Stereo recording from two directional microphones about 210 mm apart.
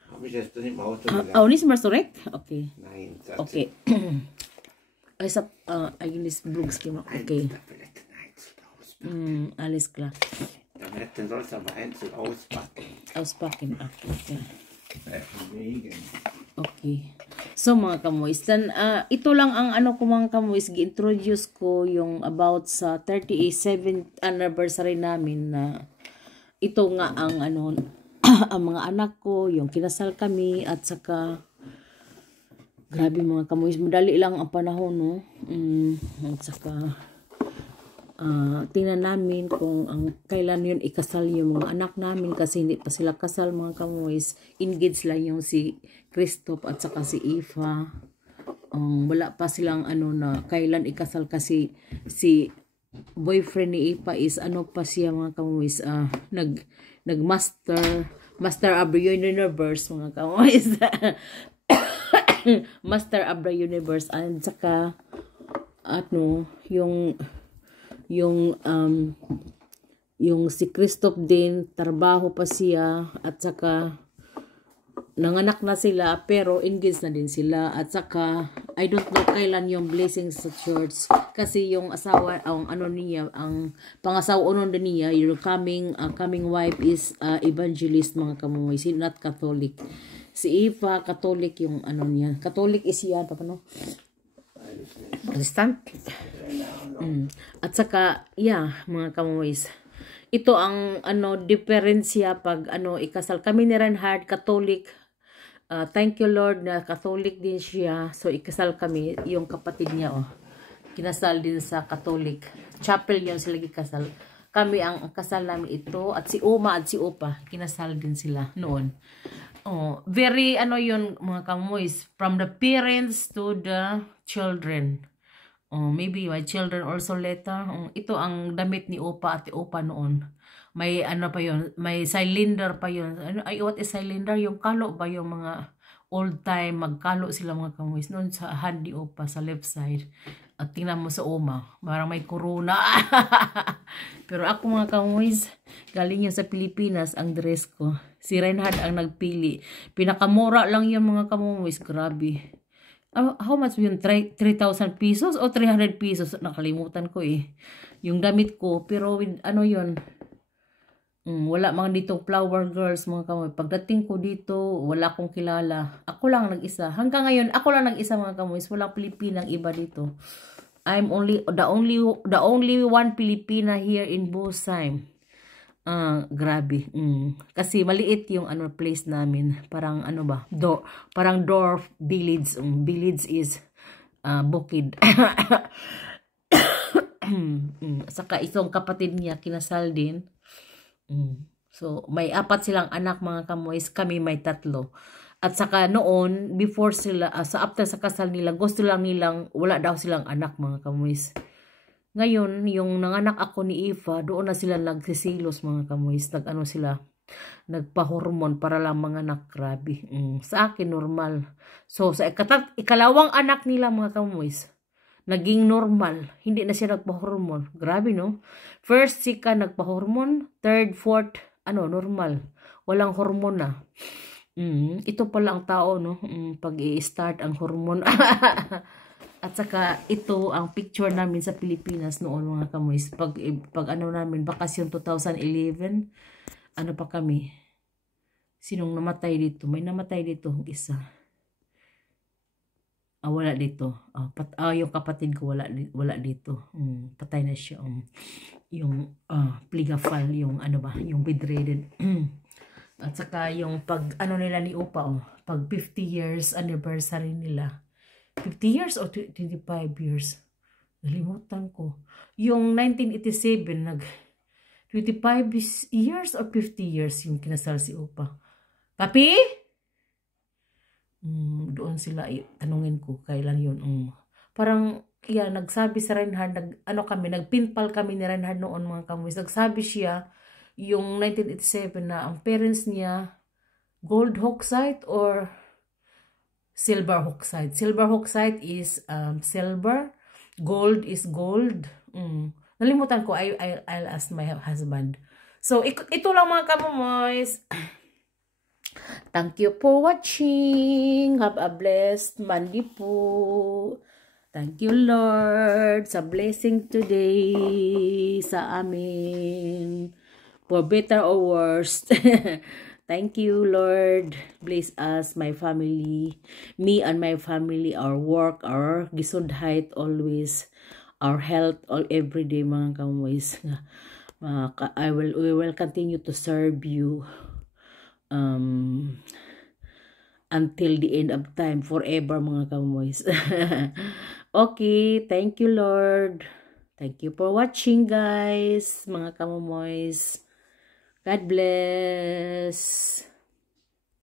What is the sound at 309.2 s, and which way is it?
Speech, centre (ahead or behind).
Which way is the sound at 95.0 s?
5° left (ahead or behind).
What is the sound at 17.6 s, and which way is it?
Speech, 5° left (ahead or behind).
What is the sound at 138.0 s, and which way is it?
Speech, 5° right (ahead or behind).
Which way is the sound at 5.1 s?
Centre (ahead or behind).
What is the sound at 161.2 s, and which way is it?
Speech, 15° right (ahead or behind).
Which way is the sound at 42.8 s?
15° right (ahead or behind).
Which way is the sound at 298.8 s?
5° right (ahead or behind).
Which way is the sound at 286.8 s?
15° left (ahead or behind).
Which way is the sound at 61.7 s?
25° right (ahead or behind).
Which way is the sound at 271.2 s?
5° left (ahead or behind).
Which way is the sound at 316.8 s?
5° right (ahead or behind).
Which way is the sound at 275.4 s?
10° left (ahead or behind).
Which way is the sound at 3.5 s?
5° right (ahead or behind).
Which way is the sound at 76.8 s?
20° left (ahead or behind).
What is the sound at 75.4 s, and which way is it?
Speech, 10° right (ahead or behind).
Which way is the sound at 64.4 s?
25° right (ahead or behind).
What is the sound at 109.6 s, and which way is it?
A woman's voice, 10° left (ahead or behind).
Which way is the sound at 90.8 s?
25° left (ahead or behind).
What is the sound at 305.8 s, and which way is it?
Speech, centre (ahead or behind).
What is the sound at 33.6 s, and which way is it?
A woman's voice, 5° left (ahead or behind).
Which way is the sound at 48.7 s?
20° left (ahead or behind).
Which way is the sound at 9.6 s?
5° left (ahead or behind).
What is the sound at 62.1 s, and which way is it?
Speech, 5° left (ahead or behind).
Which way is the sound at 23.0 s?
5° left (ahead or behind).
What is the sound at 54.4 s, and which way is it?
Speech, 15° left (ahead or behind).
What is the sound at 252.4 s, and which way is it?
Speech, 5° right (ahead or behind).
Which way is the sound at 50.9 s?
15° left (ahead or behind).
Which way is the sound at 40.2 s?
25° right (ahead or behind).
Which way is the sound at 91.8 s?
25° left (ahead or behind).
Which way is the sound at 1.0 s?
5° right (ahead or behind).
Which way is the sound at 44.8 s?
5° left (ahead or behind).